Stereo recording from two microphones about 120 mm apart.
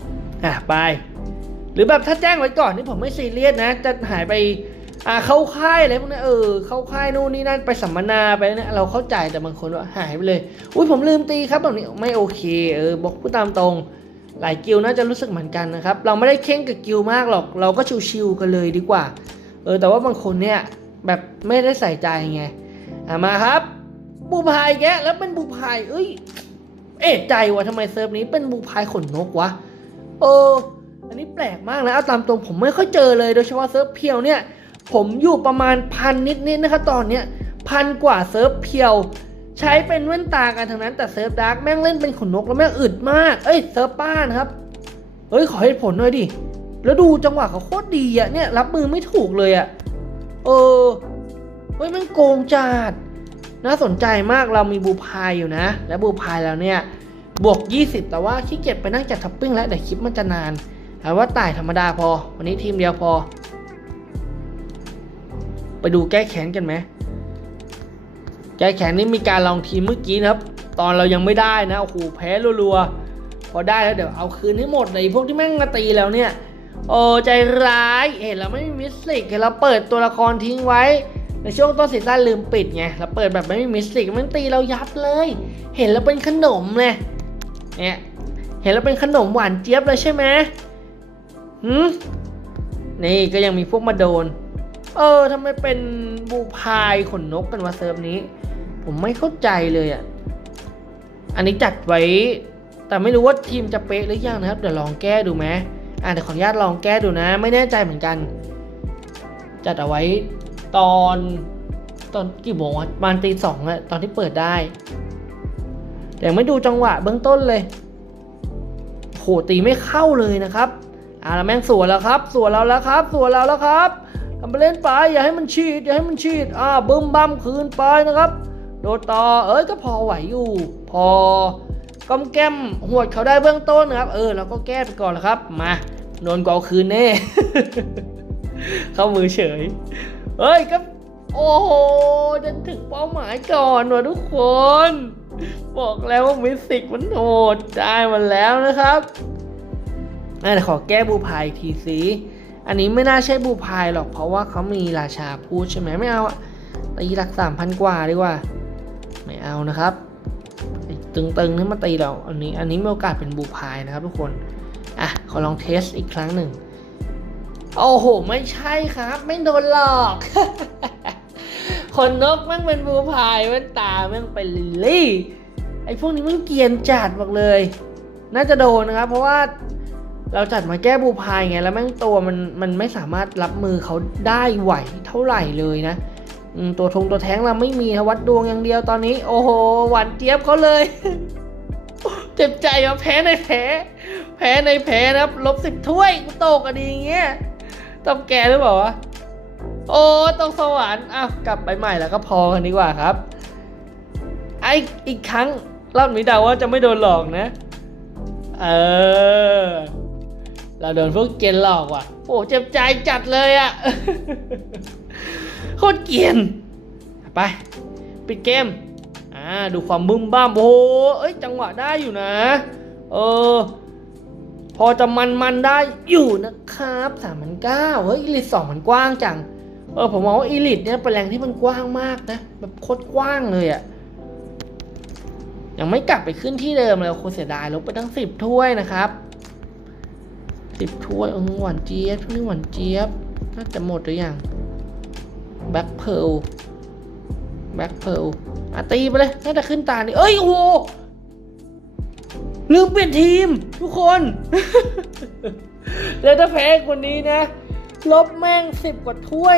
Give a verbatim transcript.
อ่ะไปหรือแบบถ้าแจ้งไว้ก่อนนี่ผมไม่ซีเรียสนะจะหายไปอ่าเข้าค่ายอะไรพวกนี้เออเข้าค่ายนู่นนี่นั่นไปสัมมนาไปเนี่ยเราเข้าใจแต่บางคนว่าหายไปเลยอุ้ยผมลืมตีครับแบบนี้ไม่โอเคเออบอกพูดตามตรงหลายกิลน่าจะรู้สึกเหมือนกันนะครับเราไม่ได้เข่งกับกิลมากหรอกเราก็ชิวๆกันเลยดีกว่าเออแต่ว่าบางคนเนี่ยแบบไม่ได้ใส่ใจไงอ่ะมาครับบูพายแกแล้วเป็นบูพายเอ้ยเอ๊ะใจวะทำไมเซิร์ฟนี้เป็นบูพายขนนกวะเอออันนี้แปลกมากนะเอาตามตรงผมไม่ค่อยเจอเลยโดยเฉพาะเซิร์ฟเพียวเนี่ยผมอยู่ประมาณพันนิดๆนะครับตอนเนี้ยพันกว่าเซิร์ฟเพียวใช้เป็นแว่นตากันทั้งนั้นแต่เซิร์ฟดาร์กแม่งเล่นเป็นขนนกแล้วแม่งอึดมากเอ้ยเซิร์ฟป้านครับเอ้ยขอเหตุผลหน่อยดิแล้วดูจังหวะเขาโคตรดีอ่ะเนี่ยรับมือไม่ถูกเลยอ่ะเออเฮ้ยมันโกงจัดน่าสนใจมากเรามีบูพายอยู่นะและบูพายแล้วเนี่ยบวกยี่สิบแต่ว่าขี้เกียจไปนั่งจัดท็อปปิ้งแล้วเดี๋ยวคลิปมันจะนานเอาว่าต่ายธรรมดาพอวันนี้ทีมเดียวพอไปดูแก้แค้นกันไหมแก้แค้นนี่มีการลองทีมเมื่อกี้นะครับตอนเรายังไม่ได้นะโอ้โหแพ้รัวๆพอได้แล้วเดี๋ยวเอาคืนให้หมดเลยพวกที่แม่งมาตีแล้วเนี่ยโอ้ใจร้ายเห็นเราไม่มีมิสติกเห็นเราเปิดตัวละครทิ้งไว้ในช่วงต้นซีซั่นลืมปิดไงเราเปิดแบบไม่มีมิสติกมันตีเรายับเลยเห็นแล้วเป็นขนมเลยเนี่ยเห็นแล้วเป็นขนมหวานเจี๊ยบเลยใช่ไหมหืมนี่ก็ยังมีพวกมาโดนเออทำไมเป็นบูพายขนนกกันวะเซิร์ฟนี้ผมไม่เข้าใจเลยอ่ะอันนี้จัดไว้แต่ไม่รู้ว่าทีมจะเป๊ะหรือยังนะครับเดี๋ยวลองแก้ดูไหมอ่ะเดี๋ยวขออนุญาตลองแก้ดูนะไม่แน่ใจเหมือนกันจัดเอาไว้ตอนตอนกี่โมงวะประมาณตีสองอะตอนที่เปิดได้แต่ไม่ดูจังหวะเบื้องต้นเลยโหตีไม่เข้าเลยนะครับอ่ะแล้วแม่งสวนแล้วครับสวนเราแล้วครับสวนเราแล้วครับทำไปเล่นไปอย่าให้มันฉีดอย่าให้มันฉีดอ่าบึ้มบั้มคืนไปนะครับโดดต่อเอ้ยก็พอไหวอยู่พอก้มแก้มหวดเขาได้เบื้องต้นนะครับเออเราก็แก้ไปก่อนแล้วครับมาโดนกอคืนแน่ เข้ามือเฉยเฮ้ยก็โอ้โหจนถึงเป้าหมายก่อนว่ะทุกคนบอกแล้วว่ามิสติกมันโหดได้มาแล้วนะครับอ่ะขอแก้บูพายทีสิอันนี้ไม่น่าใช่บูพายหรอกเพราะว่าเขามีราชาพูดใช่ไหมไม่เอาอะตีหลักสามพันกว่าดีกว่าไม่เอานะครับตึงๆนี่มาตีเราอันนี้อันนี้มีโอกาสเป็นบูพายนะครับทุกคนอ่ะขอลองเทสอีกครั้งหนึ่งโอ้โหไม่ใช่ครับไม่โดนหลอกคนนกมันเป็นบูพายมันตามันเป็นลิลลี่ไอ้พวกนี้มันเกรียนจัดบอกเลยน่าจะโดนนะครับเพราะว่าเราจัดมาแก้บูพายไงแล้วแม่งตัวมันมันไม่สามารถรับมือเขาได้ไหวเท่าไหร่เลยนะตัวทงตัวแท้งเราไม่มีวัดดวงอย่างเดียวตอนนี้โอ้โหหวานเจี๊ยบเขาเลยเจ็บใจว่าแพ้ในแพ้แพ้ในแพ้นะครับลบสิบถ้วยกูตกกันดีอย่างเงี้ยต้องแกหรือเปล่าวะโอ้ตกสวรรค์อ้าวกลับไปใหม่แล้วก็พอกันดีกว่าครับไออีกครั้งรอบนี้เดาว่าจะไม่โดนหลอกนะเออเราโดนพวกเกณฑ์หลอกว่ะโอ้เจ็บใจจัดเลยอ่ะโคตรเกลียนไปปิดเกมอ่าดูความบึ้มบ้ามโอ้เอ้ยจังหวะได้อยู่นะเออพอจะมันมันได้อยู่นะครับสามพันเก้าเฮ้ยอีลิทสองมันกว้างจังเออผมมองว่าอีลิทเนี่ยเป็นแรงที่มันกว้างมากนะแบบโคตรกว้างเลยอ่ะยังไม่กลับไปขึ้นที่เดิมเลยโคตรเสียดายลบไปตั้งสิบถ้วยนะครับสิบถ้วยองหวานเจี๊ยบทุกนี่หวานเจี๊ยบน่าจะหมดหรือยังแบ็คเพลแบ็คเพลอ่ะตีไปเลยน่าจะขึ้นตานี่เอ้ยโอ้โหลืมเปลี่ยนทีมทุกคน แล้วถ้าแพ้คนนี้นะลบแม่งสิบกว่าถ้วย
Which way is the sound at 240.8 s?
Centre (ahead or behind).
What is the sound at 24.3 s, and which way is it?
A woman's voice, 20° right (ahead or behind).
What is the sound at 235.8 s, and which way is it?
Speech, 5° right (ahead or behind).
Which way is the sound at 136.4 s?
15° right (ahead or behind).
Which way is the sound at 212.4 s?
20° right (ahead or behind).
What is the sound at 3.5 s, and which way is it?
A woman's voice, 15° right (ahead or behind).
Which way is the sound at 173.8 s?
35° right (ahead or behind).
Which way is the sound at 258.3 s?
40° left (ahead or behind).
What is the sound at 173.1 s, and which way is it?
A woman's voice, 50° right (ahead or behind).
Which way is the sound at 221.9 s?
5° right (ahead or behind).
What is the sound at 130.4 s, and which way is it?
Speech, centre (ahead or behind).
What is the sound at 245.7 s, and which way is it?
A woman's voice, 5° right (ahead or behind).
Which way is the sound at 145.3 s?
Centre (ahead or behind).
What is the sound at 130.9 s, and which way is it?
A woman's voice, 20° right (ahead or behind).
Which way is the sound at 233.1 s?
10° left (ahead or behind).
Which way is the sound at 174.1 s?
20° right (ahead or behind).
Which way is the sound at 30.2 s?
25° right (ahead or behind).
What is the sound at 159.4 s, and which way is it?
A woman's voice, 15° right (ahead or behind).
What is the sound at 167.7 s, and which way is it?
A woman's voice, 20° right (ahead or behind).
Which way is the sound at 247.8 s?
Centre (ahead or behind).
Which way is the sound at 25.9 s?
10° right (ahead or behind).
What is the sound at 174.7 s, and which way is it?
A woman's voice, 20° right (ahead or behind).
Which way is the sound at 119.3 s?
20° right (ahead or behind).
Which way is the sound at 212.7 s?
5° right (ahead or behind).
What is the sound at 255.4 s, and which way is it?
A woman's voice, 20° left (ahead or behind).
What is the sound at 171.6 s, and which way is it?
Speech, 25° right (ahead or behind).